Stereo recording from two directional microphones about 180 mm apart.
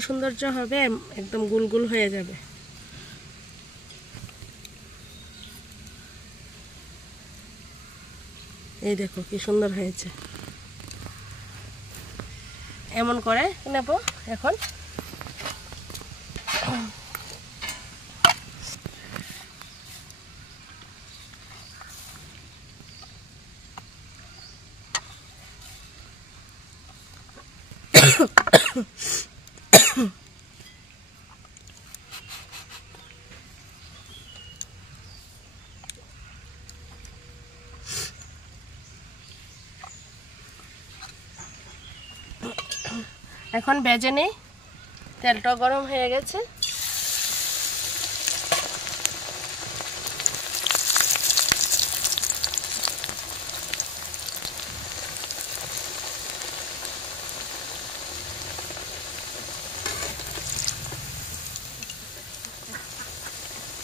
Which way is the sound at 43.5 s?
5° left (ahead or behind).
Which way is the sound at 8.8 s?
Centre (ahead or behind).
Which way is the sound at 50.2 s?
40° left (ahead or behind).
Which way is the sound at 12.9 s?
5° right (ahead or behind).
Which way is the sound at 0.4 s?
10° left (ahead or behind).